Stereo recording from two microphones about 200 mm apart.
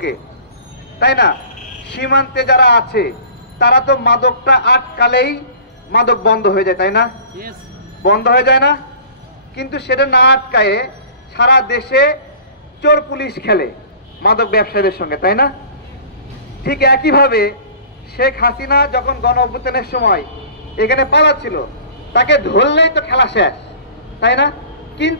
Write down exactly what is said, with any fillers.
তাই না? সীমান্তে যারা আছে তারা তো মাদকটা আটকালেই মাদক বন্ধ হয়ে যায়, তাই না? বন্ধ হয়ে যায় না? কিন্তু সেটা না আটকায়ে সারা দেশে চোর পুলিশ খেলে মাদক ব্যবসায়ীদের সঙ্গে, তাই না? ঠিক একইভাবে শেখ হাসিনা যখন গণ অভ্যুত্থানের সময় এখানে পালাচ্ছিল, তাকে ধরলেই তো খেলা শেষ, তাই না? কিন্তু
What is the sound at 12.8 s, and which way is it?
A man's voice, 60° left (ahead or behind).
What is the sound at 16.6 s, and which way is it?
A man's voice, 50° left (ahead or behind).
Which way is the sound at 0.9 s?
55° left (ahead or behind).